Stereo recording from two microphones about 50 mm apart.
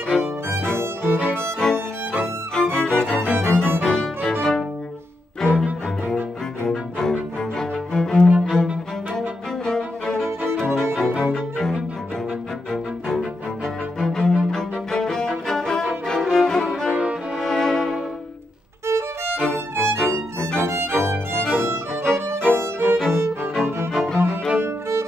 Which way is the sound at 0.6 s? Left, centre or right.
Right.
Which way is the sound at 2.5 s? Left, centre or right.
Centre.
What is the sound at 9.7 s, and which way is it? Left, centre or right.
Music, centre.